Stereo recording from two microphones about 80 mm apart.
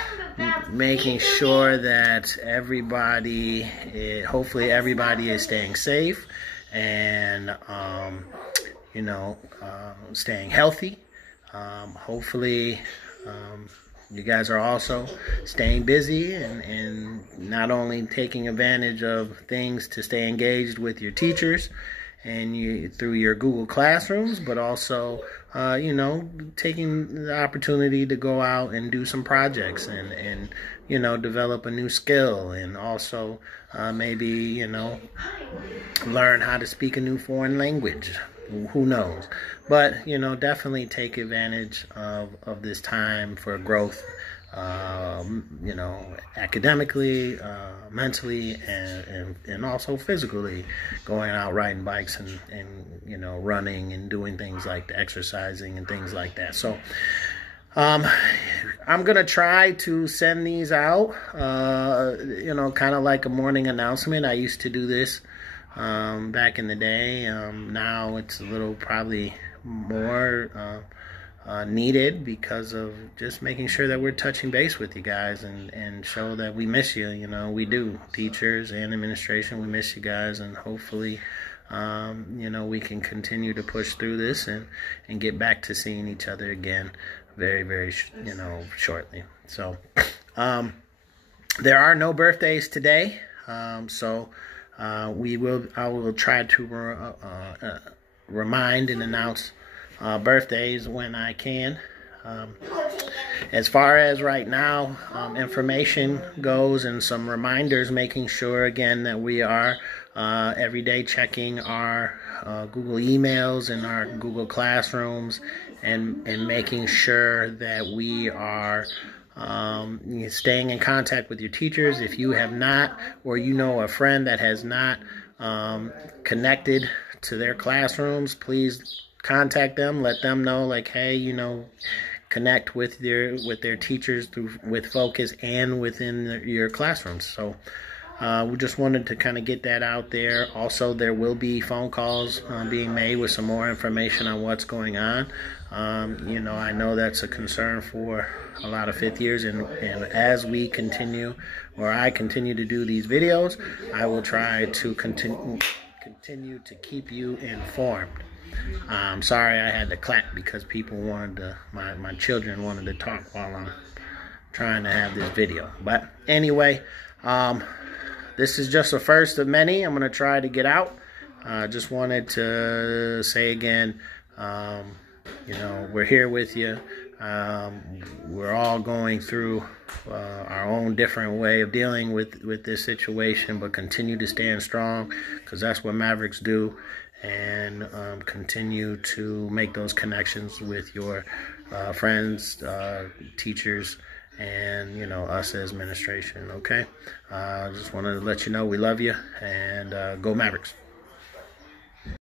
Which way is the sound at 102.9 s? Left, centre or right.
Right.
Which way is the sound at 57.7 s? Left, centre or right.
Right.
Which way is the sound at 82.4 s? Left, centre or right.
Right.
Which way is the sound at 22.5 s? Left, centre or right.
Right.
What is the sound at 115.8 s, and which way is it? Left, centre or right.
Speech, right.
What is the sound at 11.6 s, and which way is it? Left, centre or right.
Speech, left.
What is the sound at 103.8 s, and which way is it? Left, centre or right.
Speech, right.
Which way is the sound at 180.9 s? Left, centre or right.
Right.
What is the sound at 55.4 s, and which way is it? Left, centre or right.
Speech, left.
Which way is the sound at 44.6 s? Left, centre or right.
Left.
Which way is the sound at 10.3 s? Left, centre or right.
Right.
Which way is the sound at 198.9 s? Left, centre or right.
Right.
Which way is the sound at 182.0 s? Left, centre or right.
Left.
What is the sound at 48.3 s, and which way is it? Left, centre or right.
Speech, right.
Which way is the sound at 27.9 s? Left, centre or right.
Right.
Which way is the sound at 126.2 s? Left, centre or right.
Right.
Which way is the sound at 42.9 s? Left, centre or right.
Right.